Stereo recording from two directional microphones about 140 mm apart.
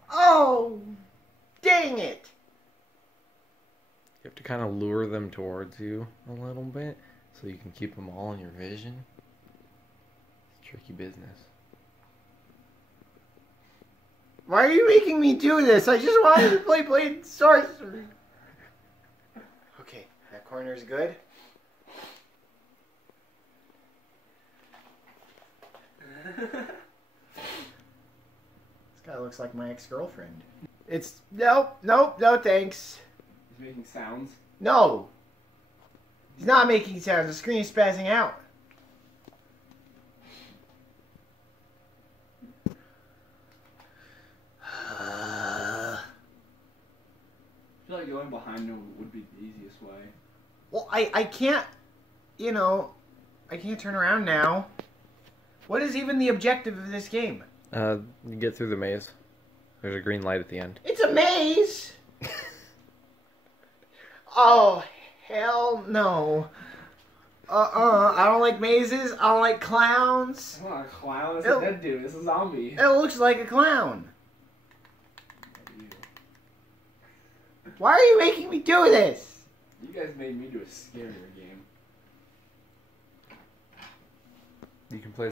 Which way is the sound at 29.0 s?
Centre (ahead or behind).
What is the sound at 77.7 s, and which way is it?
Speech, 10° right (ahead or behind).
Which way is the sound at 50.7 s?
Centre (ahead or behind).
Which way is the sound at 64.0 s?
5° left (ahead or behind).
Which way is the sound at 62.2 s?
20° left (ahead or behind).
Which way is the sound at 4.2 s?
5° left (ahead or behind).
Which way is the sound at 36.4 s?
Centre (ahead or behind).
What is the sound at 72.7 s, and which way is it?
Speech, 10° right (ahead or behind).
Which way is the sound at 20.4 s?
5° right (ahead or behind).